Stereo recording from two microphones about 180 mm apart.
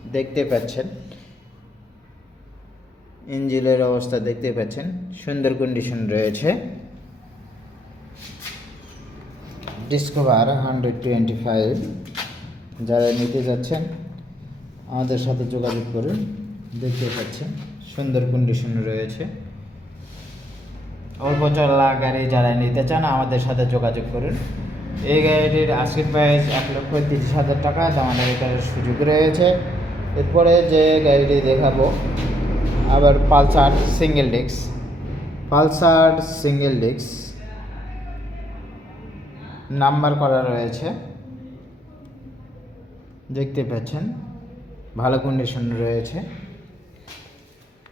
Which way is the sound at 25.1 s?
10° right (ahead or behind).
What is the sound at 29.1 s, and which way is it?
Speech, 25° right (ahead or behind).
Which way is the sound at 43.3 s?
5° left (ahead or behind).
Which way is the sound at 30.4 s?
40° right (ahead or behind).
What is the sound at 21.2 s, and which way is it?
A man's voice, 10° right (ahead or behind).